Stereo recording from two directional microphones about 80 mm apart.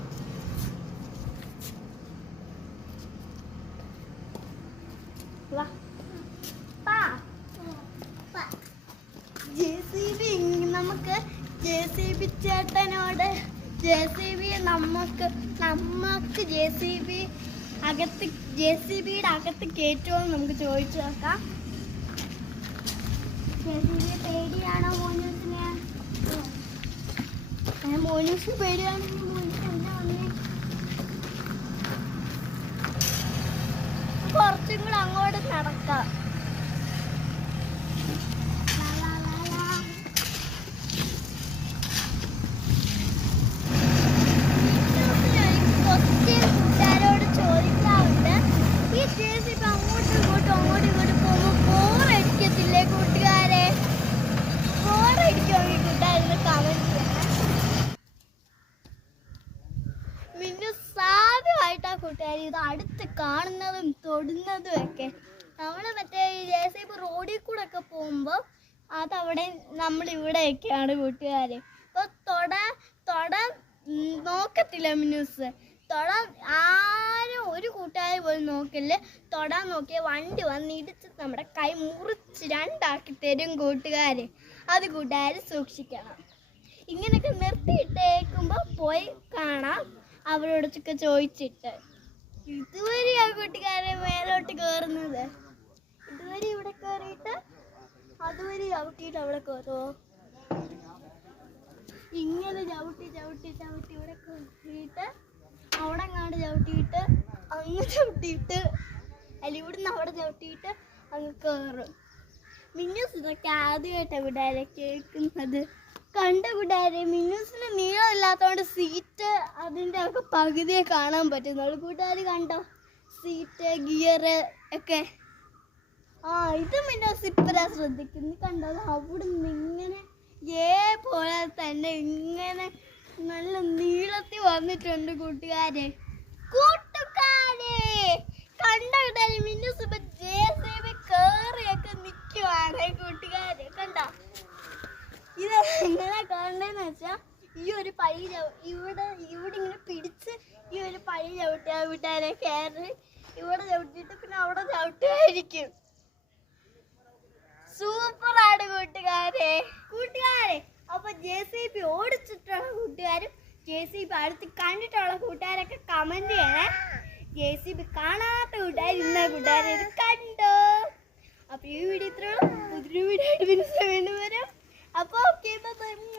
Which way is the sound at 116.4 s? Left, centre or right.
Centre.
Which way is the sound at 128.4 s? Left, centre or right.
Left.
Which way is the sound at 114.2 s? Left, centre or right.
Right.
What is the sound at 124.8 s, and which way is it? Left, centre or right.
Speech, right.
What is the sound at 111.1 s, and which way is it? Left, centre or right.
A child's voice, left.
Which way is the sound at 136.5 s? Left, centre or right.
Centre.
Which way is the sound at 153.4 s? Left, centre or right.
Centre.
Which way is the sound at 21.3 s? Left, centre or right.
Right.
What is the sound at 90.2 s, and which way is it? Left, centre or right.
Speech, centre.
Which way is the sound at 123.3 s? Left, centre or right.
Left.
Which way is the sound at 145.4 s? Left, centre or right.
Centre.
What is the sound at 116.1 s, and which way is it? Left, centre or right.
A child's voice, centre.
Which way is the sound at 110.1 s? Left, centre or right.
Left.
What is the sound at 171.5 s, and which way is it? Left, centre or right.
A woman's voice, right.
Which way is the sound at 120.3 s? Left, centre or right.
Left.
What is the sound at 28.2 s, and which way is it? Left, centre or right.
A child's voice, right.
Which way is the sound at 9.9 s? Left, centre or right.
Right.